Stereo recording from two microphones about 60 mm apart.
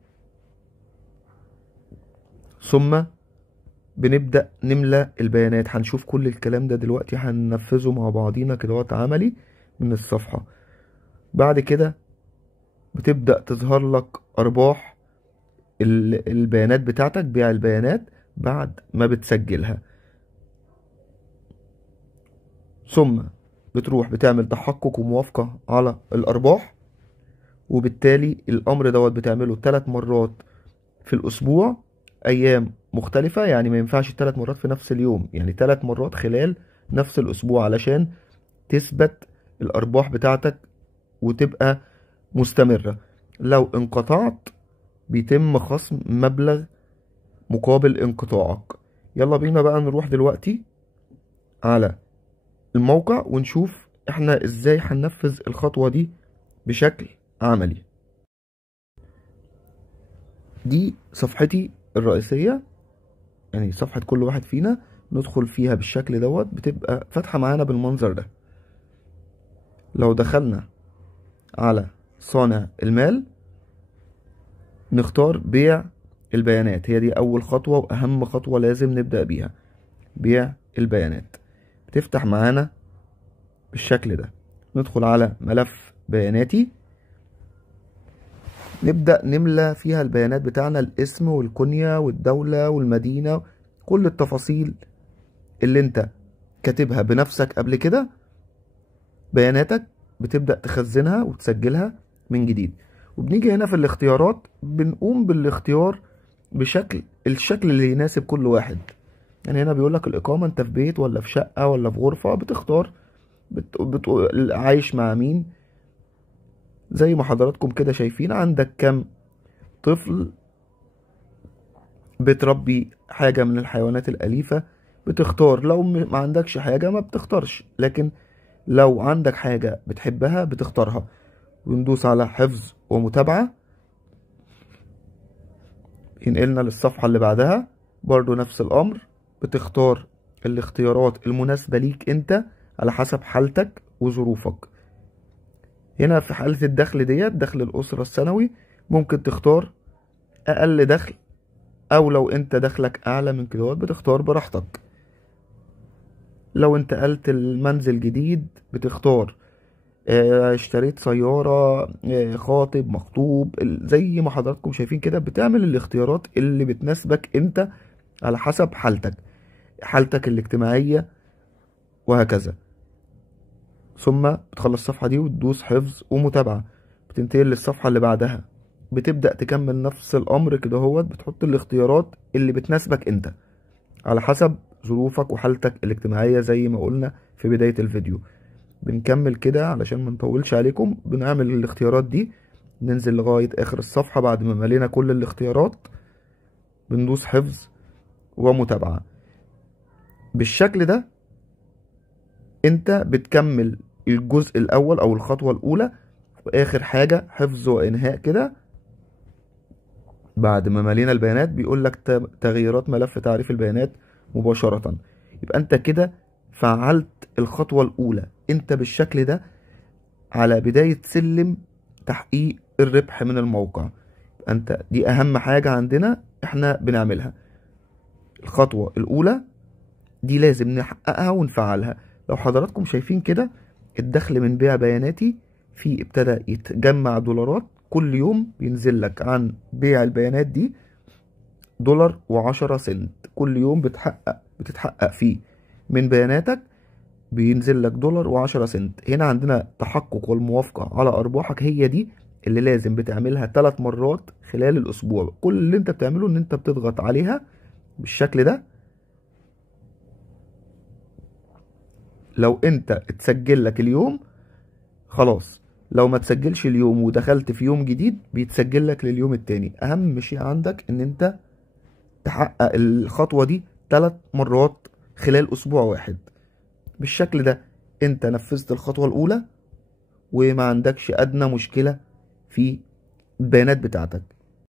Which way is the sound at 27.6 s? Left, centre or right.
Left.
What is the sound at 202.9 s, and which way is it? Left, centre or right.
Speech, left.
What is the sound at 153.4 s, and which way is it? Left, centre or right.
Speech, left.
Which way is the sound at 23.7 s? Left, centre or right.
Left.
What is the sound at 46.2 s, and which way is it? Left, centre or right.
Speech, left.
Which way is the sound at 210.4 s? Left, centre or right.
Left.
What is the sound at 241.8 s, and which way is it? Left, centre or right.
Speech, left.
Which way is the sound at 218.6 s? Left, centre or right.
Left.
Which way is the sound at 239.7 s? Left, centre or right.
Left.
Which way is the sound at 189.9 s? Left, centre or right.
Left.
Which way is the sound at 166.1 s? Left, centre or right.
Left.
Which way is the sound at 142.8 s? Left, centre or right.
Left.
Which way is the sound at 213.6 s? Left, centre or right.
Left.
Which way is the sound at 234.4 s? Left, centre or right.
Left.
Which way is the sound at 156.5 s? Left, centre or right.
Left.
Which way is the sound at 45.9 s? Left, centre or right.
Centre.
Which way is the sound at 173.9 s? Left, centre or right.
Left.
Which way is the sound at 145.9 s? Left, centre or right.
Left.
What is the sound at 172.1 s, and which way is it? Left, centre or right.
A man's voice, left.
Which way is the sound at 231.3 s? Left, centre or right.
Left.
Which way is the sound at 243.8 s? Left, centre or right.
Left.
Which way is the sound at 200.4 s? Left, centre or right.
Left.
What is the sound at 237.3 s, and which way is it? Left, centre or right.
Speech, left.